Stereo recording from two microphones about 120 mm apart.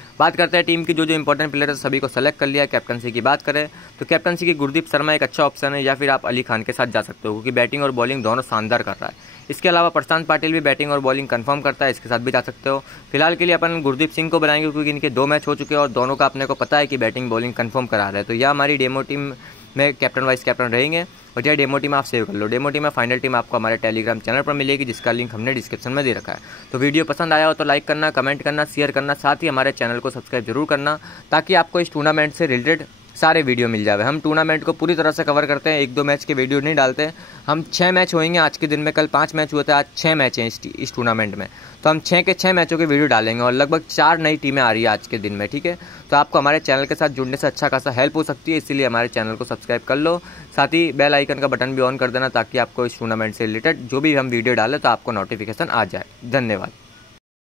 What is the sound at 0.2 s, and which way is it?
Speech, 25° left (ahead or behind).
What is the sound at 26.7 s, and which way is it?
Speech, 20° left (ahead or behind).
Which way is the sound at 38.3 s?
30° left (ahead or behind).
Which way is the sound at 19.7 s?
30° left (ahead or behind).